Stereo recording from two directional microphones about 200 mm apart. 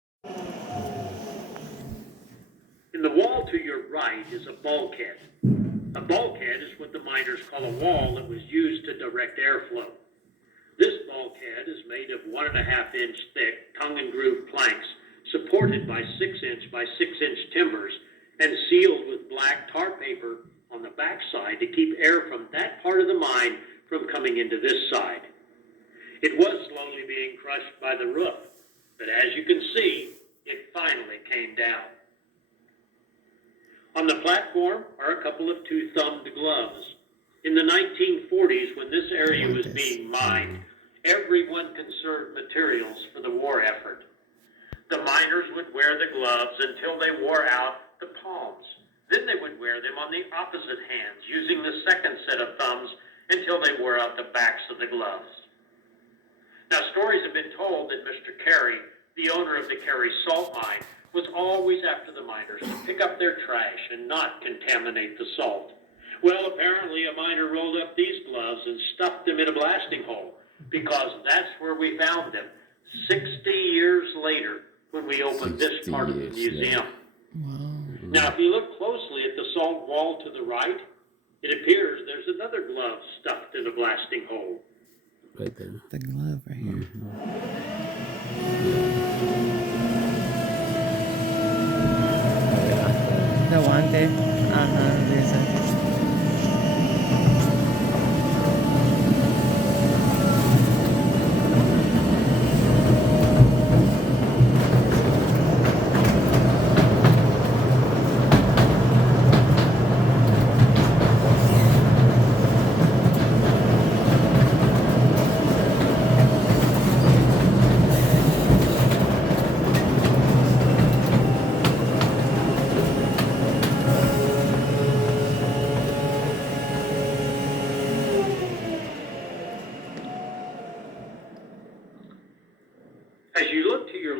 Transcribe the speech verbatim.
In the wall to your right is a bulkhead. A bulkhead is what the miners call a wall that was used to direct airflow. This bulkhead is made of one and a half inch thick tongue and groove planks supported by six inch by six inch timbers and sealed with black tar paper on the backside to keep air from that part of the mine from coming into this side. It was slowly being crushed by the roof, but as you can see, it finally came down. On the platform are a couple of two-thumbed gloves. In the nineteen forties, when this area was being mined, everyone conserved materials for the war effort. The miners would wear the gloves until they wore out the palms. Then they would wear them on the opposite hands, using the second set of thumbs until they wore out the backs of the gloves. Now, stories have been told that Mister Carey, the owner of the Carey salt mine, was always after the miners to pick up their trash and not contaminate the salt. Well, apparently a miner rolled up these gloves and stuffed them in a blasting hole, because that's where we found them sixty years later when we opened this part of the museum. Wow. Now, if you look closely at the salt wall to the right, it appears there's another glove stuffed in a blasting hole. Right there. The glove right here. The guante. Ajá, ese.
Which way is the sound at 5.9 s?
55° left (ahead or behind).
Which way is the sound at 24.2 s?
55° left (ahead or behind).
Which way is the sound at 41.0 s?
25° left (ahead or behind).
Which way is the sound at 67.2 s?
35° left (ahead or behind).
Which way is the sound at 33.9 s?
40° left (ahead or behind).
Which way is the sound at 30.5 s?
20° left (ahead or behind).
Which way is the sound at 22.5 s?
55° left (ahead or behind).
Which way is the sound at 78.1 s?
30° left (ahead or behind).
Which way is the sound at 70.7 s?
20° left (ahead or behind).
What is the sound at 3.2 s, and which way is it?
A man's voice, 60° left (ahead or behind).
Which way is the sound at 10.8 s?
60° left (ahead or behind).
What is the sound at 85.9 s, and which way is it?
Speech, 55° right (ahead or behind).